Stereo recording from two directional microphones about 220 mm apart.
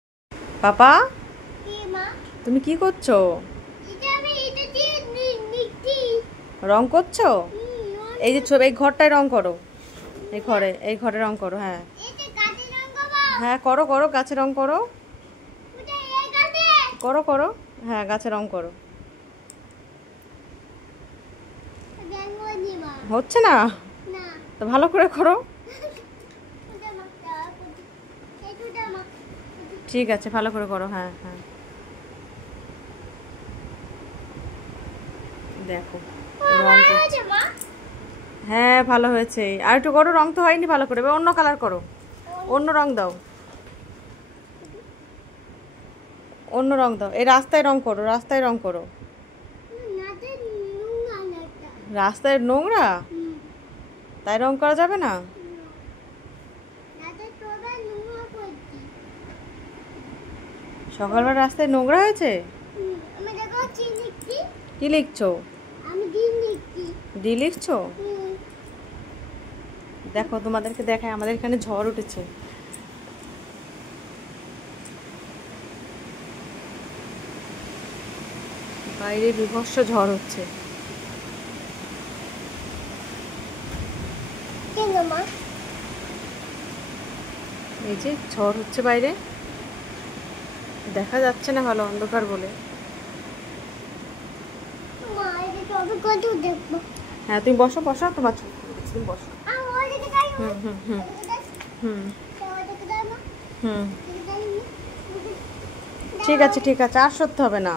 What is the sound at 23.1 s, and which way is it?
A woman's voice, 5° left (ahead or behind).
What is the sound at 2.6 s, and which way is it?
Speech, centre (ahead or behind).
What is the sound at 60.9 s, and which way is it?
A woman's voice, 5° left (ahead or behind).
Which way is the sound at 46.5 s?
Centre (ahead or behind).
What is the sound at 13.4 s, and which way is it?
Speech, centre (ahead or behind).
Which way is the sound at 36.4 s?
25° right (ahead or behind).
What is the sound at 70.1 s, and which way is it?
Speech, 5° left (ahead or behind).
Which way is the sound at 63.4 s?
30° right (ahead or behind).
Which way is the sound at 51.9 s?
Centre (ahead or behind).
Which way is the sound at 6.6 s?
Centre (ahead or behind).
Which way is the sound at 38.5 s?
10° left (ahead or behind).